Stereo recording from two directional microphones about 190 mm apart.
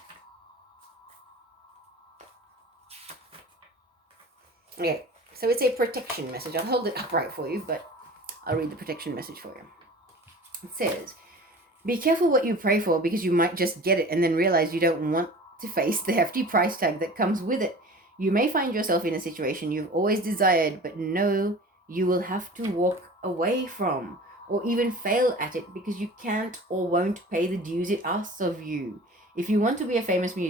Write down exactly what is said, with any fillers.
Okay, so it's a protection message. I'll hold it upright for you, but I'll read the protection message for you. It says, be careful what you pray for, because you might just get it and then realize you don't want to face the hefty price tag that comes with it. You may find yourself in a situation you've always desired, but know you will have to walk away from, or even fail at it because you can't or won't pay the dues it asks of you. If you want to be a famous musician,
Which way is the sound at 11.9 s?
50° right (ahead or behind).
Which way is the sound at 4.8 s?
55° right (ahead or behind).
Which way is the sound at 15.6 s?
50° right (ahead or behind).